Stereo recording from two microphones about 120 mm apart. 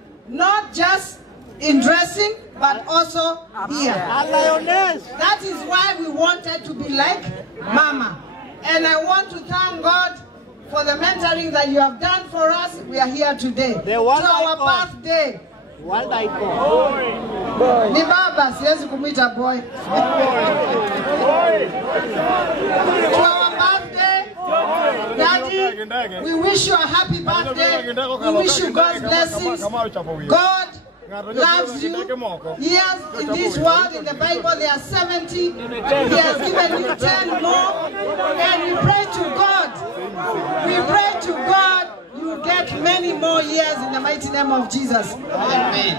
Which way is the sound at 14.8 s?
25° right (ahead or behind).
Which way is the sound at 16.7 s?
30° right (ahead or behind).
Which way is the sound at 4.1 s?
40° left (ahead or behind).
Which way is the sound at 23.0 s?
30° right (ahead or behind).